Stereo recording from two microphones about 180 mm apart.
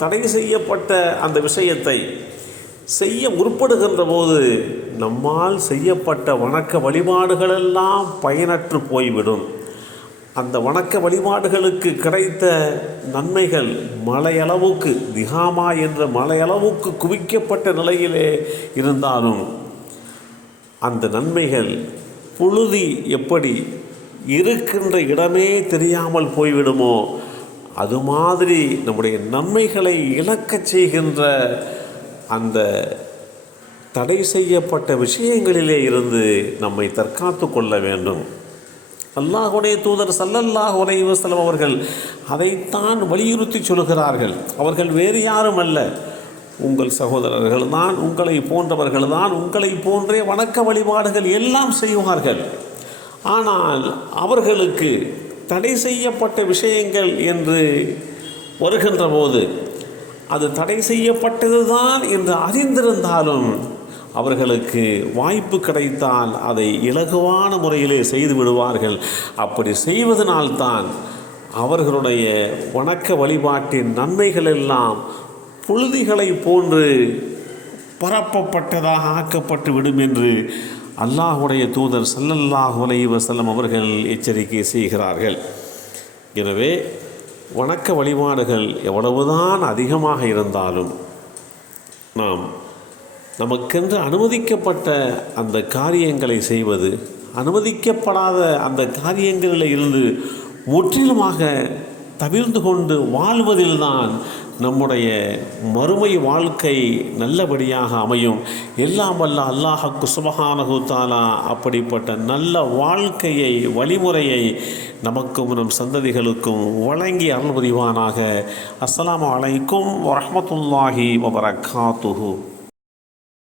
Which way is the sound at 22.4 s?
35° left (ahead or behind).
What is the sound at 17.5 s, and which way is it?
A man's voice, 15° left (ahead or behind).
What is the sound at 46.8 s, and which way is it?
A man's voice, 35° left (ahead or behind).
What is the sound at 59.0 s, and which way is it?
A man's voice, 25° left (ahead or behind).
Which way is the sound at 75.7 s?
30° left (ahead or behind).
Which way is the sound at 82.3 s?
25° left (ahead or behind).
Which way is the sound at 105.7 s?
45° left (ahead or behind).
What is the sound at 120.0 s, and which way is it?
Speech, 15° left (ahead or behind).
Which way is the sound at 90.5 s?
30° left (ahead or behind).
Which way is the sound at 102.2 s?
30° left (ahead or behind).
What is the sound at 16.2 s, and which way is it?
A man's voice, 25° left (ahead or behind).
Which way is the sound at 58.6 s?
45° left (ahead or behind).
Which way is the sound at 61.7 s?
25° left (ahead or behind).